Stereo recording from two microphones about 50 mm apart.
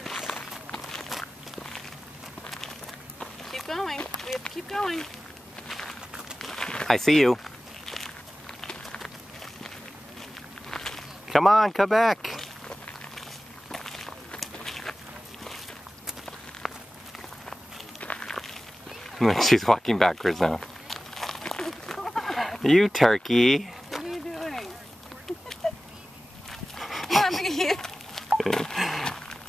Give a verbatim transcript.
Keep going. We have to keep going. I see you. Come on, come back. She's walking backwards now. You turkey. What are you doing? Come on, look at you.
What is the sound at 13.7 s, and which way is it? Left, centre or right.
Walk, centre.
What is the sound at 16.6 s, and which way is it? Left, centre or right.
Walk, centre.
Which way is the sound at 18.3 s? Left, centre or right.
Centre.